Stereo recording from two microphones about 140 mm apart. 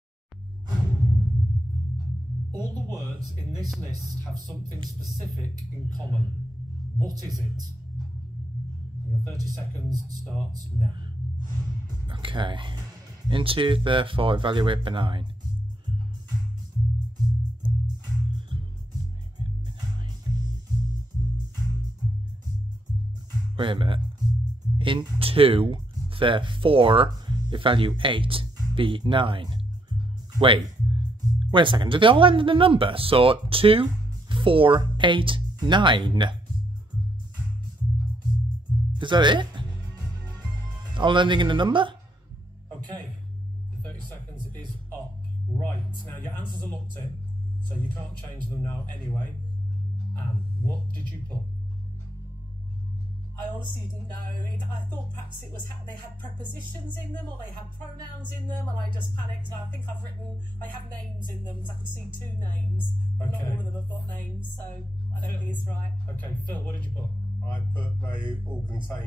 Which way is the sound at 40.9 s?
35° right (ahead or behind).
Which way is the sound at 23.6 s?
35° right (ahead or behind).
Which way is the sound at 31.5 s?
35° right (ahead or behind).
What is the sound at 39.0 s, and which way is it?
Speech, 35° right (ahead or behind).